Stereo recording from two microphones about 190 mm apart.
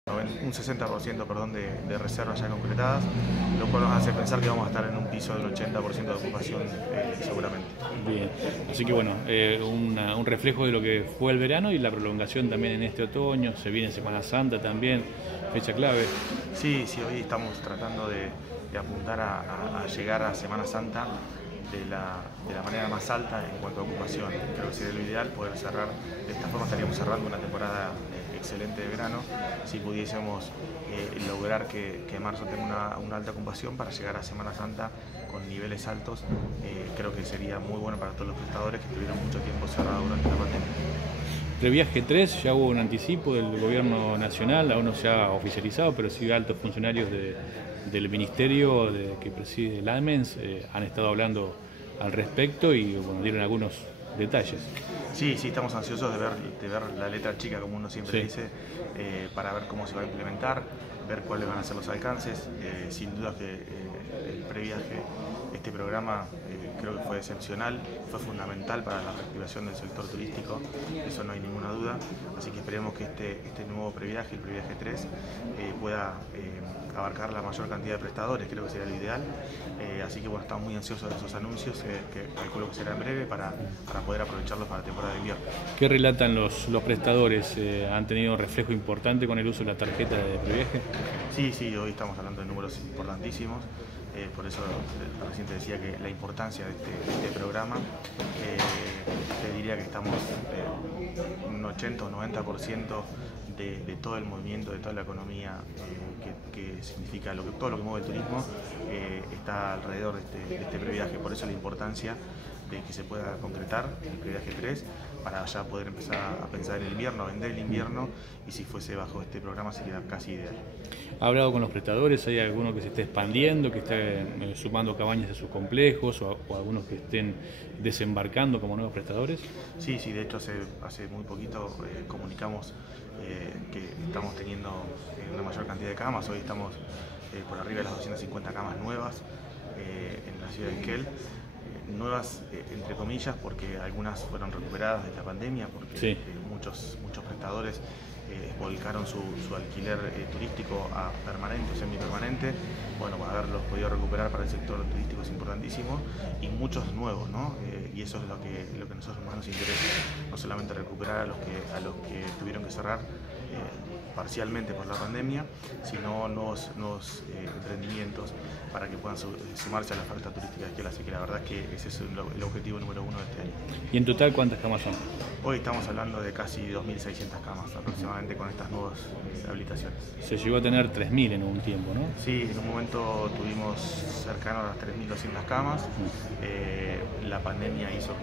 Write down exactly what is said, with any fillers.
un sesenta por ciento perdón, de, de reservas ya concretadas, lo cual nos hace pensar que vamos a estar en un piso del ochenta por ciento de ocupación eh, seguramente. Bien, así que bueno, eh, una, un reflejo de lo que fue el verano y la prolongación también en este otoño, se viene Semana Santa también, fecha clave. Sí, sí, hoy estamos tratando de, de apuntar a, a, a llegar a Semana Santa de la, de la manera más alta en cuanto a ocupación. Creo que sería lo ideal poder cerrar, de esta forma estaríamos cerrando una temporada eh, excelente de verano, si pudiésemos eh, lograr que, que marzo tenga una, una alta ocupación para llegar a Semana Santa con niveles altos, eh, creo que sería muy bueno para todos los prestadores que estuvieron mucho tiempo cerrados durante la pandemia. Previaje tres, ya hubo un anticipo del gobierno nacional, aún no se ha oficializado, pero sí altos funcionarios de, del ministerio de, que preside el ADMENS eh, han estado hablando al respecto y bueno, dieron algunos detalles. Sí, sí, estamos ansiosos de ver, de ver la letra chica, como uno siempre sí. dice, eh, para ver cómo se va a implementar, ver cuáles van a ser los alcances. Eh, sin duda que eh, el previaje, este programa eh, creo que fue excepcional, fue fundamental para la reactivación del sector turístico, eso no hay ninguna duda, así que esperemos que este, este nuevo previaje, el previaje tres, eh, pueda eh, abarcar la mayor cantidad de prestadores, creo que sería lo ideal, eh, así que bueno, estamos muy ansiosos de esos anuncios, eh, que calculo que será en breve, para, para poder aprovecharlos para la temporada de invierno. ¿Qué relatan los, los prestadores? Eh, ¿Han tenido un reflejo importante con el uso de la tarjeta de previaje? Sí, sí, hoy estamos hablando de números importantísimos. Eh, por eso el presidente decía que la importancia de este, de este programa, eh, te diría que estamos eh, un ochenta o noventa por ciento de, de todo el movimiento, de toda la economía eh, que, que significa lo que, todo lo que mueve el turismo, eh, está alrededor de este, de este previaje. Por eso la importancia de que se pueda concretar el previaje tres para ya poder empezar a pensar en el invierno, a vender el invierno, y si fuese bajo este programa sería casi ideal. ¿Ha hablado con los prestadores? ¿Hay alguno que se esté expandiendo, que esté eh, sumando cabañas a sus complejos, o, o algunos que estén desembarcando como nuevos prestadores? Sí, sí, de hecho hace, hace muy poquito eh, comunicamos eh, que estamos teniendo eh, una mayor cantidad de camas. Hoy estamos eh, por arriba de las doscientas cincuenta camas nuevas eh, en la ciudad de Esquel. Nuevas, eh, entre comillas, porque algunas fueron recuperadas de la pandemia, porque sí. eh, muchos, muchos prestadores eh, volcaron su, su alquiler eh, turístico a permanente o semipermanente. Bueno, haberlos podido recuperar para el sector turístico es importantísimo, y muchos nuevos, ¿no? Eh, y eso es lo que, lo que a nosotros más nos interesa, no solamente recuperar a los que, a los que tuvieron que cerrar eh, parcialmente por la pandemia, sino nuevos, nuevos eh, emprendimientos para que puedan sumarse a la oferta turística de Esquel, así que la verdad es que ese es el, el objetivo número uno de este año. ¿Y en total cuántas camas son? Hoy estamos hablando de casi dos mil seiscientas camas aproximadamente con estas nuevas eh, habilitaciones. Se llegó a tener tres mil en un tiempo, ¿no? Sí, en un momento tuvimos cercano a las tres mil doscientas camas, eh, la pandemia hizo que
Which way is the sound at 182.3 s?
10° left (ahead or behind).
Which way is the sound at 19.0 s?
10° left (ahead or behind).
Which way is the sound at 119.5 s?
5° left (ahead or behind).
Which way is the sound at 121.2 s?
35° right (ahead or behind).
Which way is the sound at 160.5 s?
5° left (ahead or behind).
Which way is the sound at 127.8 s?
45° right (ahead or behind).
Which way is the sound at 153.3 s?
5° left (ahead or behind).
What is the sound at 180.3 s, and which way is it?
Speech, 40° right (ahead or behind).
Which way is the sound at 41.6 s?
40° right (ahead or behind).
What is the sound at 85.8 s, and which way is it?
A man's voice, 35° right (ahead or behind).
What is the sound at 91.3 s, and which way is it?
Speech, 5° left (ahead or behind).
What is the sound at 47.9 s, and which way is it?
Speech, 45° right (ahead or behind).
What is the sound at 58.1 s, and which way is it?
A man's voice, 40° right (ahead or behind).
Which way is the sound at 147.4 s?
Centre (ahead or behind).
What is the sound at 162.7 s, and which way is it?
Speech, 5° left (ahead or behind).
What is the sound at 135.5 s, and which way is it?
Speech, 5° left (ahead or behind).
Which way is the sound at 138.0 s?
5° left (ahead or behind).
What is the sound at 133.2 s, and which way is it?
Speech, 5° left (ahead or behind).